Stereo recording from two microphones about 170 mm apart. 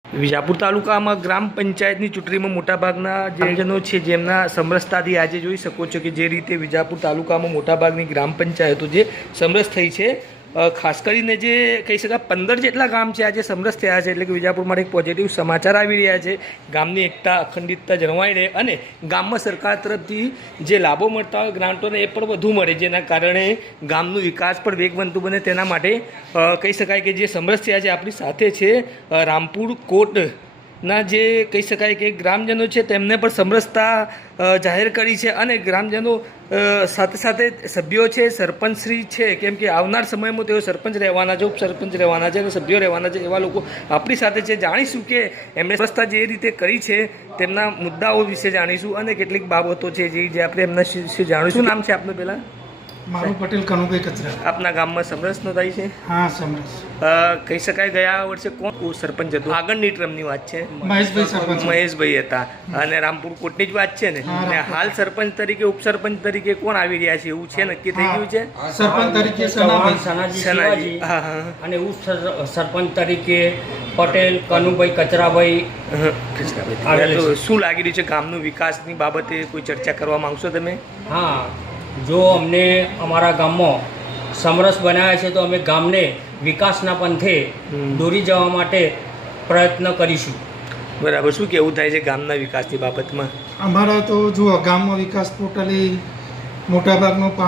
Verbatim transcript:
વિજાપુર તાલુકામાં ગ્રામ પંચાયતની ચૂંટણીમાં મોટાભાગના જે જનો છે જેમના સમરસતાથી આજે જોઈ શકો છો કે જે રીતે વિજાપુર તાલુકામાં મોટાભાગની ગ્રામ પંચાયતો જે સમરસ થઈ છે, ખાસ કરીને જે કહી શકાય પંદર જેટલા ગામ છે આજે સમરસ થયા છે, એટલે કે વિજાપુર માટે એક પોઝિટિવ સમાચાર આવી રહ્યા છે. ગામની એકતા અખંડિતતા જળવાઈ રહે અને ગામમાં સરકાર તરફથી જે લાભો મળતા હોય ગ્રાન્ટોને એ પણ વધુ મળે, જેના કારણે ગામનો વિકાસ પણ વેગવંતુ બને. તેના માટે કહી શકાય કે જે સમરસ થયા છે આપણી સાથે છે રામપુર કોટના જે કહી શકાય કે ગ્રામજનો છે તેમને પણ સમરસતા જાહેર કરી છે અને ગ્રામજનો સાથે સાથે સભ્યો છે, સરપંચશ્રી છે, કેમ કે આવનાર સમયમાં તેઓ સરપંચ રહેવાના છે, ઉપસરપંચ રહેવાના છે અને સભ્યો રહેવાના છે, એવા લોકો આપણી સાથે છે. જાણીશું કે એમણે સમરસતા જે રીતે કરી છે તેમના મુદ્દાઓ વિશે જાણીશું અને કેટલીક બાબતો છે જે જે આપણે એમના વિશે જાણીશું. નામ છે આપનું પહેલાં? મારું પટેલ કનુભાઈ કચરા. આપના ગામમાં સમરસ ન થાય છે? હા, સમરસ કહી શકાય. ગયા વર્ષે કોણ સરપંચ હતું? આગળની ટર્મની વાત છે, મહેશભાઈ સરપંચ મહેશભાઈ હતા અને રામપુર કોટની જ વાત છે ને. અને હાલ સરપંચ તરીકે ઉપસરપંચ તરીકે કોણ આવી રહ્યા છે એવું છે, નક્કી થઈ ગયું છે? સરપંચ તરીકે સનાજી હા હા અને ઉપ સરપંચ તરીકે પટેલ કનુભાઈ કચરાભાઈ. શું લાગી રહ્યું છે ગામનો વિકાસની બાબતે કોઈ ચર્ચા કરવા માંગશો તમે? હા, જો અમને અમારા ગામમાં સમરસ બનાવ્યા છે તો અમે ગામને વિકાસના પંથે દોરી જવા માટે પ્રયત્ન કરીશું. બરાબર. શું કહેવું થાય છે ગામના વિકાસની બાબતમાં? અમારા તો જુઓ ગામમાં વિકાસ ટોટલી મોટાભાગનો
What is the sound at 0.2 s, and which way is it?
A man's voice, centre (ahead or behind).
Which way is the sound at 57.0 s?
5° left (ahead or behind).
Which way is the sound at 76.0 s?
5° left (ahead or behind).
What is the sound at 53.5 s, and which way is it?
A man's voice, 25° left (ahead or behind).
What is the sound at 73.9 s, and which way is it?
A man's voice, 10° right (ahead or behind).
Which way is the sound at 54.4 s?
5° left (ahead or behind).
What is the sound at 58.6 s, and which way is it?
A man's voice, centre (ahead or behind).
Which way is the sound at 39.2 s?
20° left (ahead or behind).